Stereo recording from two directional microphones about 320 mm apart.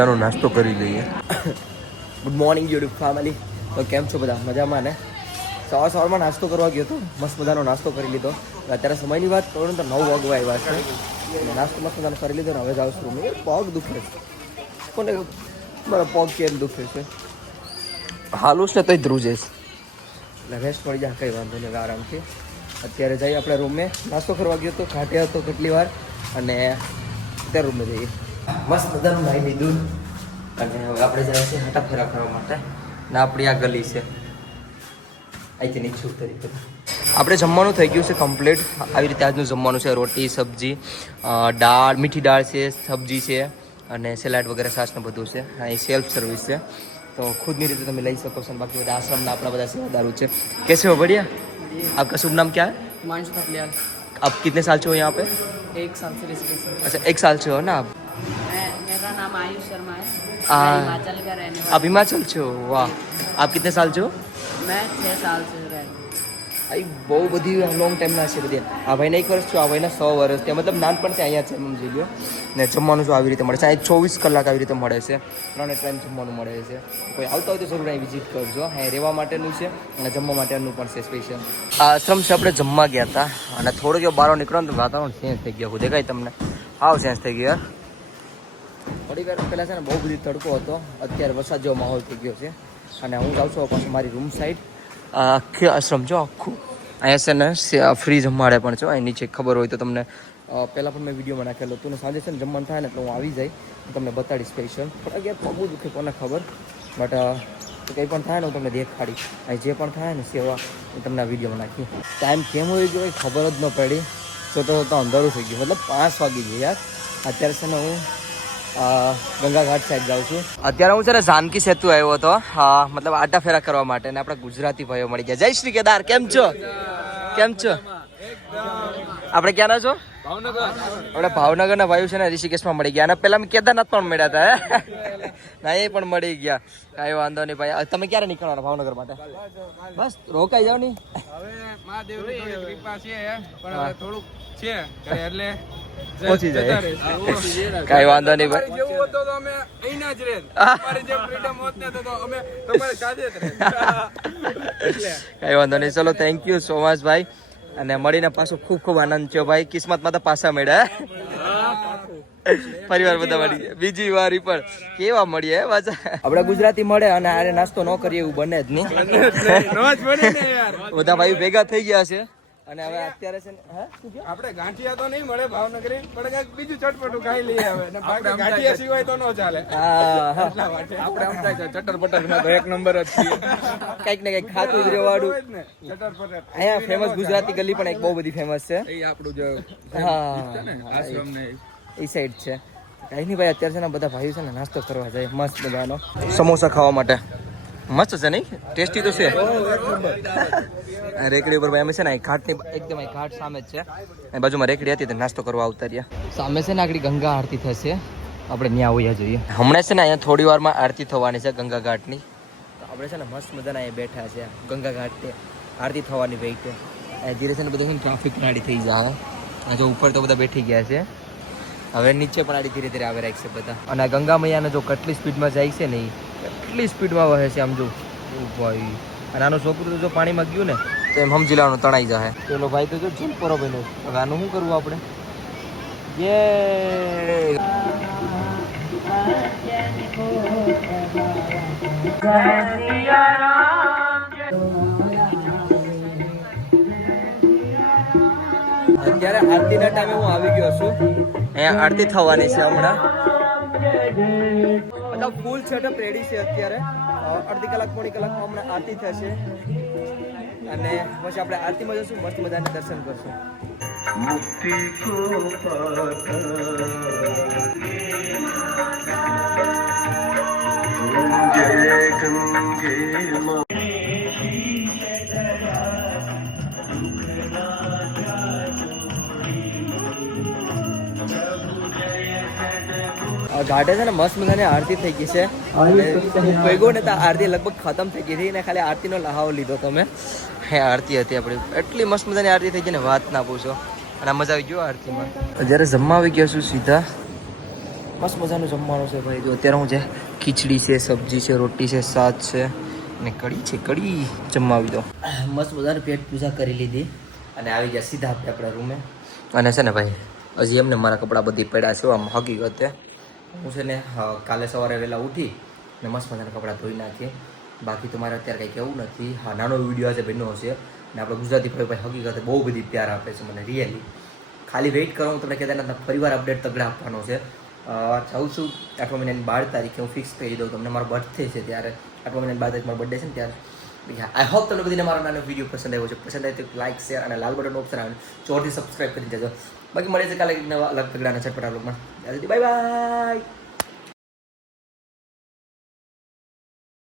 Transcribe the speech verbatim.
નાસ્તો કરી લઈએ. Good morning YouTube family. તો કેમ છો બધા? મજામાં ને? સવાર સવારમાં નાસ્તો કરવા ગયો હતો, મસ્ત મજાનો નાસ્તો કરી લીધો. અત્યારે સમયની વાત કરું તો નવ વાગવા આવ્યા છે. નાસ્તો મસ્ત મજાનો કરી લીધો ને હવે જાઉં છું રૂમે. પગ દુખે છે, કોને મારા પગ કેમ દુખે છે? હાલું ને તો ધ્રુજે છે એટલે રેસ્ટ મળી જાય, કંઈ વાંધો નહીં, આરામથી. અત્યારે જઈએ આપણે રૂમે. નાસ્તો કરવા ગયો હતો, ઘાટે હતો કેટલી વાર, અને અત્યારે રૂમે જઈએ. મસ્ત બધાનું નાઈ લીધું અને હવે આપણે જાય છે હાટા ફેરા કરવા માટે. ને આપણી આ ગલી છે, અહીંથી નીચે ઉતરી કરી. આપણે જમવાનું થઈ ગયું છે કમ્પ્લીટ. આવી રીતે આજનું જમવાનું છે: રોટી, સબ્જી, દાળ, મીઠી દાળ છે, સબ્જી છે અને સેલાડ વગેરે, છાશ ને બધું છે. અહીં સેલ્ફ સર્વિસ છે, તો ખુદની રીતે તમે લઈ શકો છો. બાકી બધા આશ્રમના આપણા બધા સેવાદારો છે. कैसे हो? बढ़िया. आपका शुभ नाम क्या है? हिमांशु थपलियाल. आप कितने साल से हो यहाँ पे? एक साल से रेसिडेंस. अच्छा, एक साल से हो ना आप? मेरा नाम आयुष शर्मा है. हिमाचल का रहने वाला. आप हिमाचल से हो? वाह. आप कितने साल से हो? मैं छः साल से रह અહીં બહુ બધી લોંગ ટાઈમના છે બધી. આ ભાઈને એક વર્ષ થયું, આ ભાઈને સો વર્ષ થયા. મતલબ નાનપણથી અહીંયા છે સમજી લો. ને જમવાનું શું આવી રીતે મળે છે? અહીં ચોવીસ કલાક આવી રીતે મળે છે, ત્રણે ટાઈમ જમવાનું મળે છે. કોઈ આવતા હોય તો જરૂર અહીં વિઝિટ કરજો. અહીં રહેવા માટેનું છે અને જમવા માટેનું પણ છે સ્પેશિયલ. આ આશ્રમ છે, આપણે જમવા ગયા હતા અને થોડો જો બહાર નીકળો તો વાતાવરણ ચેન્જ થઈ ગયું. દેખાય તમને? હાવ ચેન્જ થઈ ગયું યાર. થોડી વાર પહેલાં છે ને બહુ બધી તડકો હતો, અત્યારે વરસાદ જેવો માહોલ થઈ ગયો છે. અને હું જાઉં છું પાછું મારી રૂમ સાઈડ. આખી આશ્રમ જો આખું અહીંયા છે ને ફ્રી જમાડે પણ છે. અહીં નીચે ખબર હોય તો તમને પહેલાં પણ મેં વિડીયોમાં નાખેલો હતું. ને સાંજે છે ને જમવાનું થાય ને એટલે હું આવી જાય, તમને બતાડીશ સ્પેશિયલ. થોડાક યાર પગું દુખે, કોને ખબર, બટ કંઈ પણ થાય ને હું તમને દેખાડીશ. અહીં જે પણ થાય ને સેવા એ તમને આ વિડીયોમાં નાખી. ટાઈમ કેમ હોય ગયો એ ખબર જ ન પડી. તો તો તો અંધારું થઈ ગયું, મતલબ પાંચ વાગી ગઈ યાર. અત્યારે છે ને હું ગંગા ઘાટ સાઈડ જાઉં છું. અત્યારે હું છે ને જાનકી સેતુ આવ્યો હતો, હા, મતલબ આટા ફેરા કરવા માટે. અને આપણા ગુજરાતી ભાઈઓ મળી ગયા. જય શ્રી કેદાર, કેમ છો? કેમ છો? આપણે ક્યાંના છો? આપણે ભાવનગરના ભાઈઓ છે ને ઋષિકેશમાં મળી ગયા. અને પેલા મેં કેદારનાથ પણ મળ્યા હતા, ના એ પણ મળી ગયા. કાંઈ વાંધો નહીં ભાઈ. તમે ક્યારે નીકળવાના ભાવનગર માટે? બસ રોકાઈ જાવ નહીં. પહોંચી જાય, કઈ વાંધો નહીં ભાઈ. કઈ વાંધો નહીં. ચલો, થેન્ક યુ સો મચ ભાઈ. અને મળીને પાછું ખૂબ ખૂબ આનંદ થયો ભાઈ. કિસ્મતમાં તો પાછા મળ્યા પરિવાર બધા મળી. બીજી વાર પણ કેવા મળીએ પાછા. આપડે ગુજરાતી મળે અને આરે નાસ્તો ન કરીએ એવું બને જ નહીં. બધા ભાઈ ભેગા થઈ ગયા છે. અને હવે અત્યારે છે ને આપણે ગાંઠિયા તો નહીં મળે ભાવનગરી, પણ કંઈક બીજું ચટપટું ખાઈ લઈએ હવે. ગાંઠિયા સિવાય તો ન ચાલે. હા, આપણે આમ થાય ચટર પટર માં તો એક નંબર જ છીએ. કંઈક ને કંઈક ખાતું જ રહેવાડું. ચટર પટર અહીંયા ફેમસ ગુજરાતી ગલી પણ એક બહુ બધી ફેમસ છે. એ આપણું જો હા આશ્રમ ને એ સાઈડ છે. કઈ નહીં ભાઈ, અત્યારે છે ને બધા ભાઈઓ છે ને નાસ્તો કરવા જાય મસ્ત મજાનો, સમોસા ખાવા માટે. મસ્ત છે નહીં? ટેસ્ટી તો છે. રેકડી ઉપર ભાઈ અમે છે ને ઘાટની એકદમ ઘાટ સામે જ છે, અને બાજુમાં રેકડી હતી તો નાસ્તો કરવા આવતા રહ્યા. સામે છે ને આગળ ગંગા આરતી થશે, આપણે ત્યાં હોયા જોઈએ. હમણાં છે ને અહીંયા થોડી વારમાં આરતી થવાની છે ગંગા ઘાટની, તો આપણે છે ને મસ્ત મજાના અહીંયા બેઠા છે ગંગા ઘાટે આરતી થવાની વેઇટ. ધીરે છે ને બધા ટ્રાફિક ગાડી થઈ જાય. જો ઉપર તો બધા બેઠી ગયા છે, હવે નીચે પણ આડી ધીરે ધીરે આવે રાખશે બધા. અને ગંગા મૈયાને જો કેટલી સ્પીડમાં જાય છે ને, કેટલી સ્પીડમાં વહે છે આમ જો ભાઈ. અને આનું છોકરું તો જો પાણીમાં ગયું ને તો એમ સમજી લેવાનું તણાઈ જાય. પેલો ભાઈ તો જો જમ્પરો બન્યો. હવે આનું શું કરવું આપણે? યે અત્યારે આરતીના ટાઈમે હું આવી ગયો છું. અહીંયા આરતી થવાની છે હમણાં. મતલબ ફૂલ સેટઅપ રેડી છે અત્યારે. અડધી કલાક પોણી કલાકમાં હમણાં આરતી થશે, અને પછી આપણે આરતીમાં જશું, મસ્ત મજાને દર્શન કરશું. ઘાટે છે ને મસ્ત મજાની આરતી થઈ ગઈ છે. ભેગો ને આરતી લગભગ ખતમ થઈ ગઈ હતી ને ખાલી આરતીનો લહાવો લીધો તમે. હે આરતી હતી આપણી, એટલી મસ્ત મજાની આરતી થઈ ગઈ ને વાત ના પૂછો. અને મજા આવી ગયો આરતીમાં. જ્યારે જમવા આવી ગયા છું સીધા, મસ્ત મજાનું જમવાનું છે ભાઈ. જો અત્યારે હું છે ખીચડી છે, સબ્જી છે, રોટી છે, શાક છે અને કઢી છે. કઢી જમવા આવી દો. મસ્ત મજાની પેટ પૂજા કરી લીધી અને આવી ગયા સીધા આપણે આપણા રૂમે. અને છે ને ભાઈ હજી એમને મારા કપડાં બધી પડ્યા છે આમ હકીકતે. હું છે ને કાલે સવારે વહેલા ઉઠી ને મસ્ત મજાના કપડાં ધોઈ નાખીએ. બાકી તો મારે અત્યારે કંઈ કહેવું નથી. હા, નાનો વિડીયો આજે બન્યો હશે ને આપણે ગુજરાતી ભાઈ ભાઈ હકીકતે બહુ બધી પ્યાર આપે છે મને, રિયલી. ખાલી વેઇટ કરો, હું તમને કહેતા નથી, ફરીવાર અપડેટ તગડા આપવાનો છે. જાઉં છું આઠમા મહિનાની બાર તારીખે, હું ફિક્સ કહી દઉં તમને. મારો બર્થડે છે ત્યારે, આઠમા મહિનાની બાર તારીખ મારો બર્થડે છે ને ત્યારે. આઈ હોપ તમને બધીને મારો નાનો વિડીયો પસંદ આવ્યો છે. પસંદ આવે તો લાઇક, શેર અને લાલ બટન ઓપ્શન આવે ચોરથી સબસ્ક્રાઈબ કરી દેજો. બાકી મળે છે કાલે નવા અલગ તગડાના ચટપટા બ્લોગમાં. Bye bye.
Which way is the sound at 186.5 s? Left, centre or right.
Centre.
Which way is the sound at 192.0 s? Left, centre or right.
Centre.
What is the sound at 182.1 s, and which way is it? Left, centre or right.
Speech, left.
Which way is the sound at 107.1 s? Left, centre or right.
Centre.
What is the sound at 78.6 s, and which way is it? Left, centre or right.
Speech, centre.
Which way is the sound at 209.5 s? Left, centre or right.
Centre.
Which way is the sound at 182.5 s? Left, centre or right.
Centre.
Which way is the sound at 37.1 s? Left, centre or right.
Centre.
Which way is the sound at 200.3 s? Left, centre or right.
Centre.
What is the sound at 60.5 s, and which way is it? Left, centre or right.
A man's voice, centre.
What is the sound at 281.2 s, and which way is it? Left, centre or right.
Jingle bell, left.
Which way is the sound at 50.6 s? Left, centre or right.
Centre.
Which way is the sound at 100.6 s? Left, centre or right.
Centre.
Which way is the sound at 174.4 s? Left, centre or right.
Centre.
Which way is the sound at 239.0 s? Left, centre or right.
Centre.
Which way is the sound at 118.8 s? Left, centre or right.
Left.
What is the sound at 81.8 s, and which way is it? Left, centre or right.
A man's voice, centre.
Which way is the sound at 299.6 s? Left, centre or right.
Centre.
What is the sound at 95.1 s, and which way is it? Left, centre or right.
Speech, centre.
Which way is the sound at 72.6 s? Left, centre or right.
Centre.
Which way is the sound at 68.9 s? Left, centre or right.
Centre.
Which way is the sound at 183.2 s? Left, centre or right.
Left.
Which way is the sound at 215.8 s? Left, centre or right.
Centre.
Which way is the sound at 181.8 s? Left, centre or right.
Centre.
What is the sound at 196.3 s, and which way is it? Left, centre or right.
Speech, centre.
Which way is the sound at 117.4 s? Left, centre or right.
Centre.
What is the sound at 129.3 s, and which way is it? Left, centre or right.
Speech, centre.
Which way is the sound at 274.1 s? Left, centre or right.
Left.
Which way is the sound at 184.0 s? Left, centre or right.
Centre.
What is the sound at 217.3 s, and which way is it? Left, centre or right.
A man's voice, centre.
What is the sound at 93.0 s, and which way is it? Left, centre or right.
Speech, centre.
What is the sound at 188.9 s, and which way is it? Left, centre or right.
Speech, right.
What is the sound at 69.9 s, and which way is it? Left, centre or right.
Speech, centre.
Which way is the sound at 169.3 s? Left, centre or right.
Centre.